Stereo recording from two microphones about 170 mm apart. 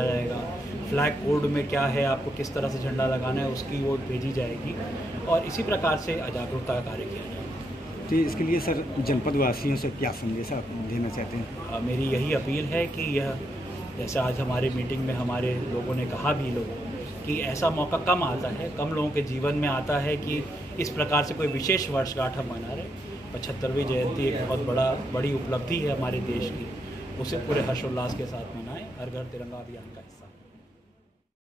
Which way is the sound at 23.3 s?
20° left (ahead or behind).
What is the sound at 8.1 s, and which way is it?
Speech, 60° left (ahead or behind).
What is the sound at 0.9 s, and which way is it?
A man's voice, 10° left (ahead or behind).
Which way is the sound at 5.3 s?
15° left (ahead or behind).